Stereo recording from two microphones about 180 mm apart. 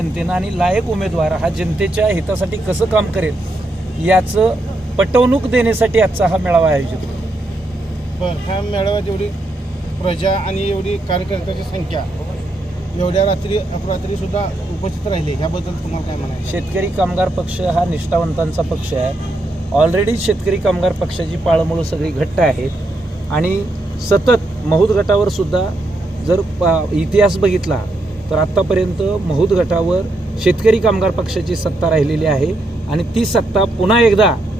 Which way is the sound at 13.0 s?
30° left (ahead or behind).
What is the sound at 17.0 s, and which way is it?
Speech, 5° right (ahead or behind).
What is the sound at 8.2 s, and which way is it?
Speech, 25° left (ahead or behind).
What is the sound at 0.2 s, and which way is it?
Speech, 5° right (ahead or behind).